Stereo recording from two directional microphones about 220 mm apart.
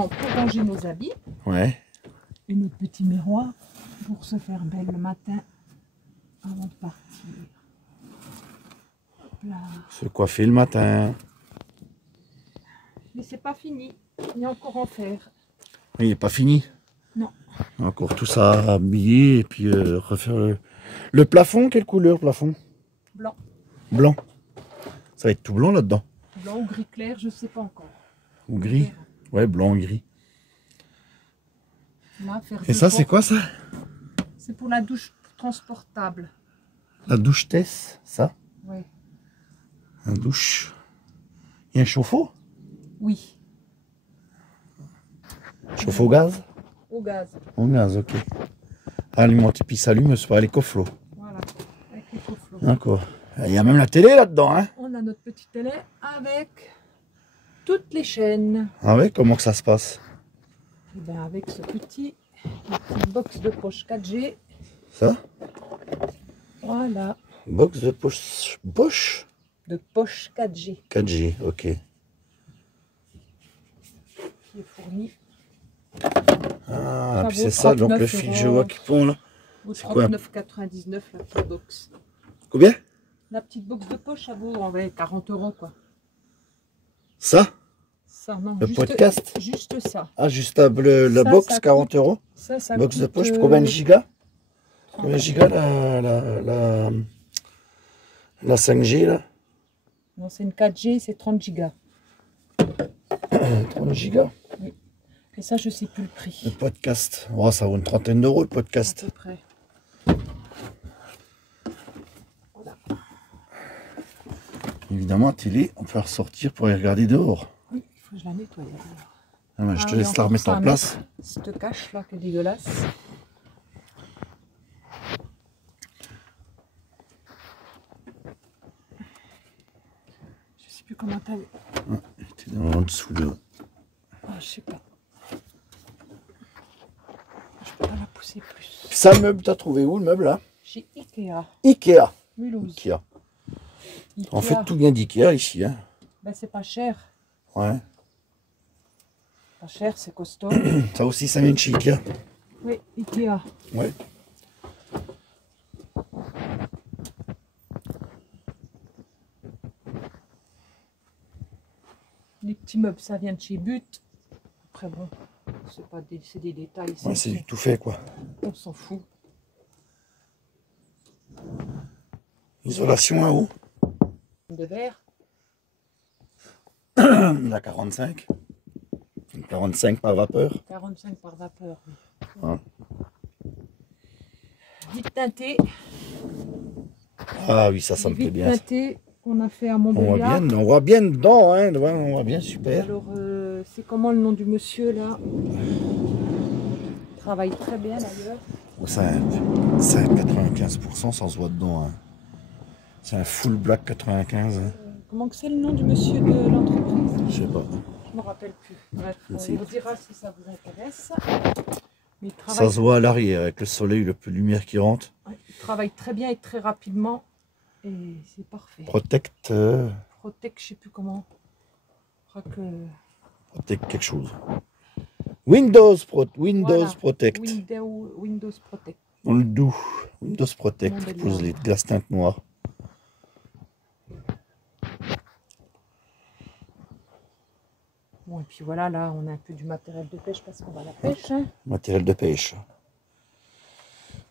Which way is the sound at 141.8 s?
25° right (ahead or behind).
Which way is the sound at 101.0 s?
40° right (ahead or behind).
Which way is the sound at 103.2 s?
40° right (ahead or behind).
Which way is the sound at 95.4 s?
40° right (ahead or behind).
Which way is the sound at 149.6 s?
30° right (ahead or behind).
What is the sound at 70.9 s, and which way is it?
Speech, 35° right (ahead or behind).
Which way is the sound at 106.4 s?
45° right (ahead or behind).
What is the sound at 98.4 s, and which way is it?
Speech, 40° right (ahead or behind).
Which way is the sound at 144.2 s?
25° right (ahead or behind).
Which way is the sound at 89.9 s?
40° right (ahead or behind).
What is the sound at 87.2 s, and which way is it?
Speech, 45° right (ahead or behind).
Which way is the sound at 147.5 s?
35° right (ahead or behind).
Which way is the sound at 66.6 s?
45° right (ahead or behind).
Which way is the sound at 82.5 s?
45° right (ahead or behind).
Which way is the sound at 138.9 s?
25° right (ahead or behind).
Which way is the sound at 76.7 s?
50° right (ahead or behind).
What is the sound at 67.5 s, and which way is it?
Speech, 35° right (ahead or behind).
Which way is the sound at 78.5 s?
60° right (ahead or behind).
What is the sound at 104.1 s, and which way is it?
Speech, 40° right (ahead or behind).